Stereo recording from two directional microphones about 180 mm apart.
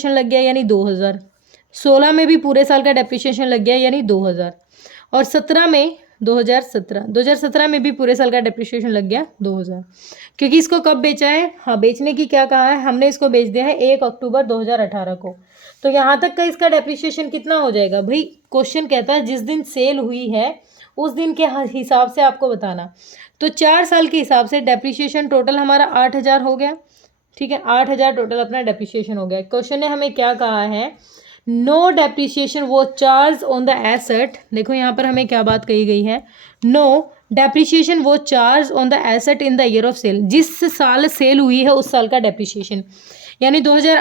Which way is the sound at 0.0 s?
50° right (ahead or behind).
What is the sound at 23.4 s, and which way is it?
A woman's voice, 45° right (ahead or behind).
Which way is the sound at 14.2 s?
20° right (ahead or behind).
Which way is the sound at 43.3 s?
55° right (ahead or behind).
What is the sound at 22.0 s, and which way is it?
Speech, 30° right (ahead or behind).